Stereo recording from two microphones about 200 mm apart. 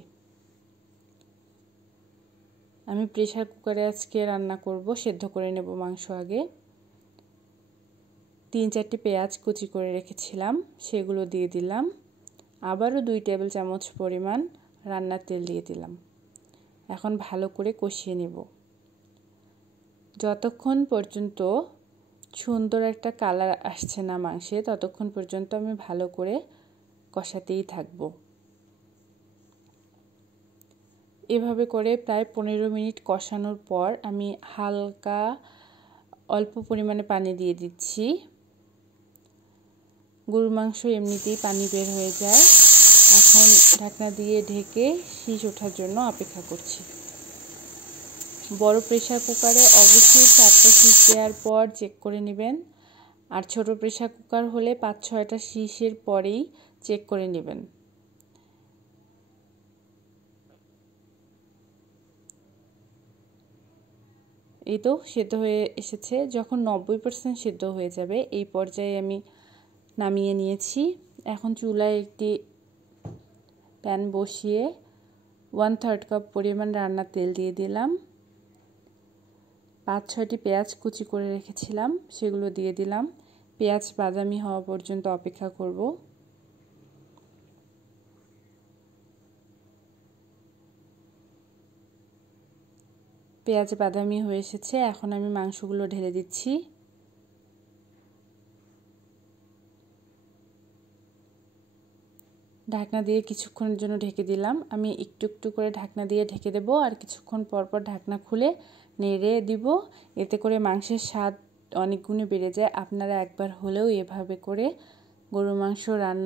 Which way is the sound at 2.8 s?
25° right (ahead or behind).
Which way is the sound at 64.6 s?
25° right (ahead or behind).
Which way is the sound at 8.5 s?
25° right (ahead or behind).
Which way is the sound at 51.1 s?
25° right (ahead or behind).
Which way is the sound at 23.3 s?
25° right (ahead or behind).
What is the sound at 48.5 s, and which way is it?
Speech, 25° right (ahead or behind).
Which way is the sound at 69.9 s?
30° right (ahead or behind).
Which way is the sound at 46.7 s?
30° right (ahead or behind).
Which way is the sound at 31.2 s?
25° right (ahead or behind).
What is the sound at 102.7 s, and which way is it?
Speech, 25° right (ahead or behind).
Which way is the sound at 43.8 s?
30° right (ahead or behind).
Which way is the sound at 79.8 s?
20° right (ahead or behind).